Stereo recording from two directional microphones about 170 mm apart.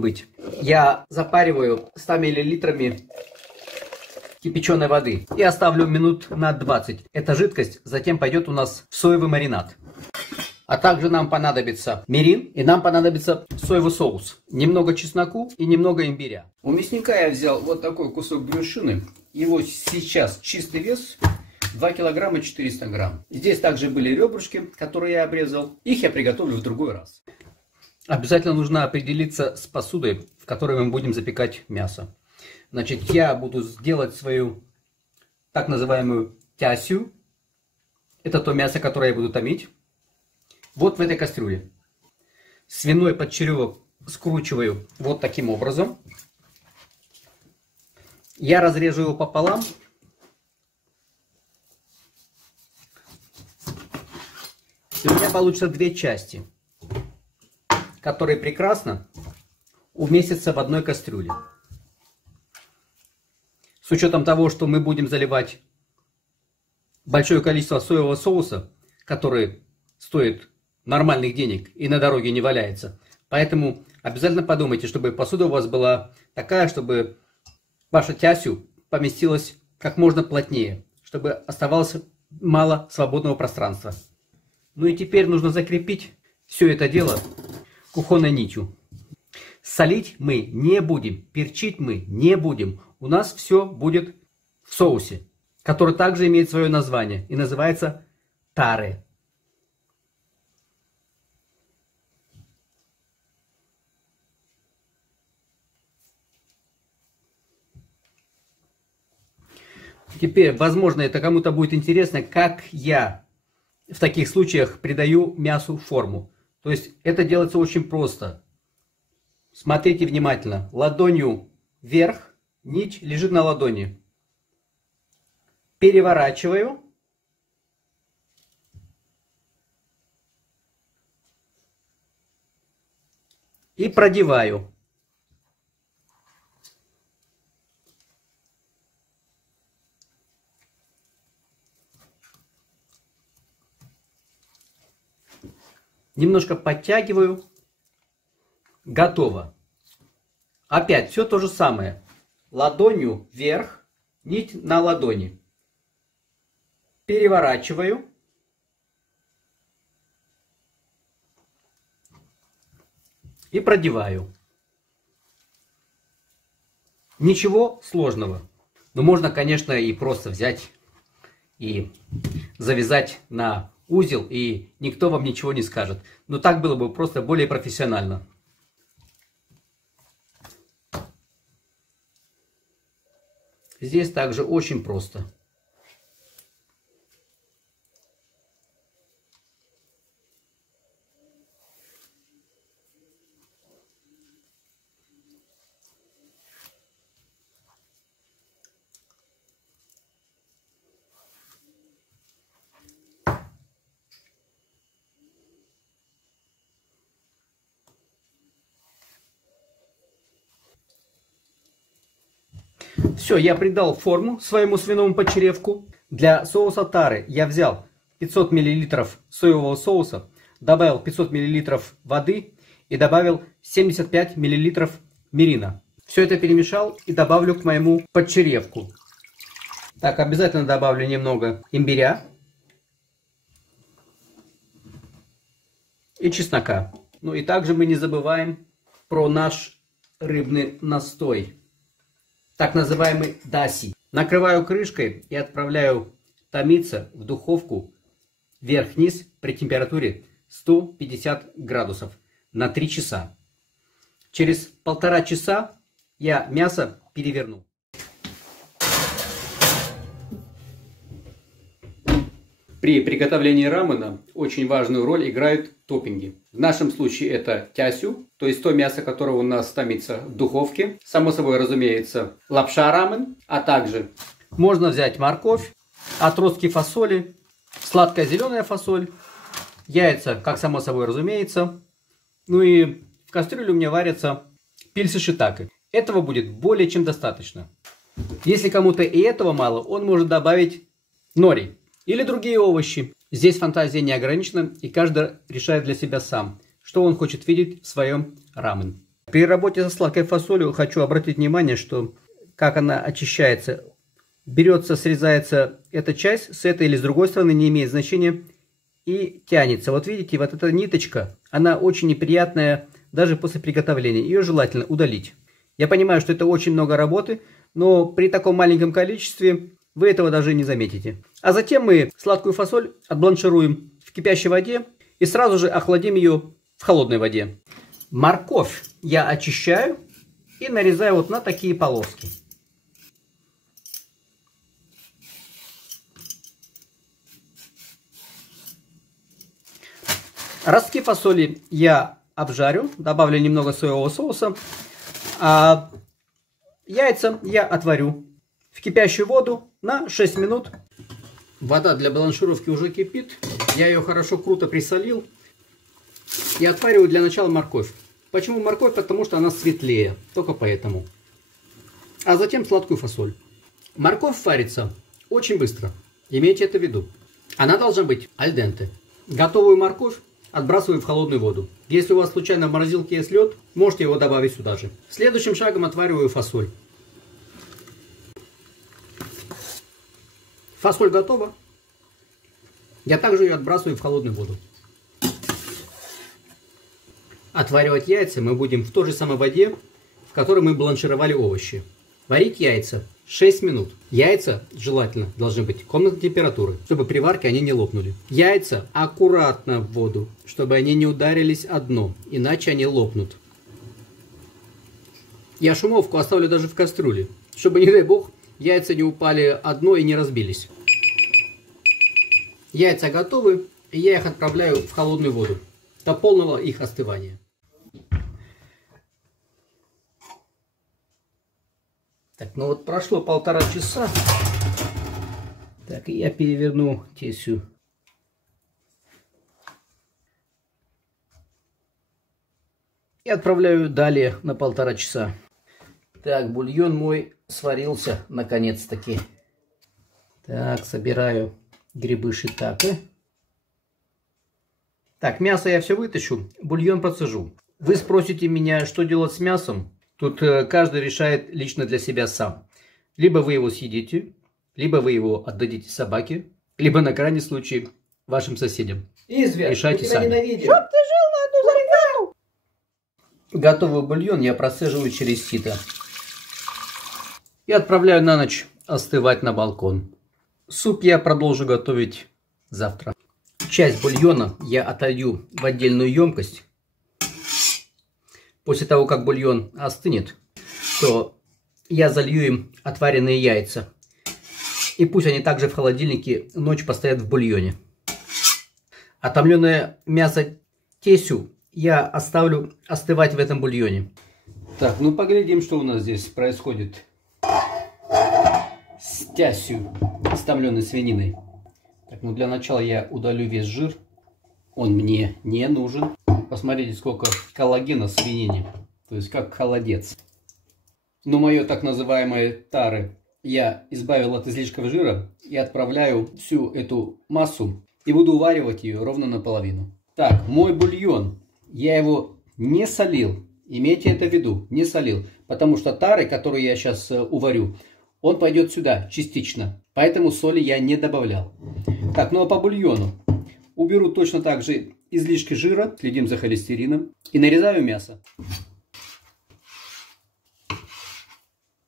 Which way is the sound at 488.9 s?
Centre (ahead or behind).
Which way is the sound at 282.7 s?
5° left (ahead or behind).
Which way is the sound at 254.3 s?
Centre (ahead or behind).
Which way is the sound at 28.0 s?
Centre (ahead or behind).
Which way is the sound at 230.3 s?
15° left (ahead or behind).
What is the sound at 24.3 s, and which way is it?
Speech, 50° right (ahead or behind).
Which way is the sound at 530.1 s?
45° right (ahead or behind).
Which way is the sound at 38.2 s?
10° left (ahead or behind).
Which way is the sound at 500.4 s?
45° right (ahead or behind).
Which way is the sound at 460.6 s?
25° right (ahead or behind).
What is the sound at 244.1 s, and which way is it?
Speech, 5° left (ahead or behind).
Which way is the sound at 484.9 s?
Centre (ahead or behind).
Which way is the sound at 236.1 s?
Centre (ahead or behind).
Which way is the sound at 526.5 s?
40° right (ahead or behind).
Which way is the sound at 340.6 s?
Centre (ahead or behind).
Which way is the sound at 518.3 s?
45° right (ahead or behind).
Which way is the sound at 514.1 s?
45° right (ahead or behind).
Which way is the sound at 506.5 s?
30° right (ahead or behind).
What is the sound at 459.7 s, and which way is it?
Speech, 5° right (ahead or behind).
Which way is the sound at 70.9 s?
Centre (ahead or behind).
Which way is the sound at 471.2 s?
Centre (ahead or behind).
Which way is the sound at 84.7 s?
10° right (ahead or behind).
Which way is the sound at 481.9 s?
Centre (ahead or behind).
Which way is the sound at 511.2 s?
40° right (ahead or behind).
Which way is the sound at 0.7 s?
5° left (ahead or behind).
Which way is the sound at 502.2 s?
35° right (ahead or behind).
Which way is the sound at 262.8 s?
Centre (ahead or behind).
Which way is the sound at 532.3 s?
40° right (ahead or behind).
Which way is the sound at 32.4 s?
Centre (ahead or behind).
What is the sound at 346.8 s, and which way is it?
Speech, 5° left (ahead or behind).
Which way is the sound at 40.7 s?
10° left (ahead or behind).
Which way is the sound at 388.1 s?
55° left (ahead or behind).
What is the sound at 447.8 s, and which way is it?
Speech, centre (ahead or behind).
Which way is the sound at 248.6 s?
10° left (ahead or behind).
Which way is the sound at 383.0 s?
60° left (ahead or behind).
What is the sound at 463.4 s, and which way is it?
Speech, 10° right (ahead or behind).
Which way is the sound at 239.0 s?
5° left (ahead or behind).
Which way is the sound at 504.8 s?
50° right (ahead or behind).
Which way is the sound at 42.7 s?
Centre (ahead or behind).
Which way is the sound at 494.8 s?
35° right (ahead or behind).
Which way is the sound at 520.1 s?
40° right (ahead or behind).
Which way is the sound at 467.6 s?
10° right (ahead or behind).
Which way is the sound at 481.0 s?
Centre (ahead or behind).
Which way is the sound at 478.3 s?
Centre (ahead or behind).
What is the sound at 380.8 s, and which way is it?
Speech, 55° left (ahead or behind).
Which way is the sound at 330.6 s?
5° left (ahead or behind).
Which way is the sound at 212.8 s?
Centre (ahead or behind).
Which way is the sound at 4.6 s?
5° right (ahead or behind).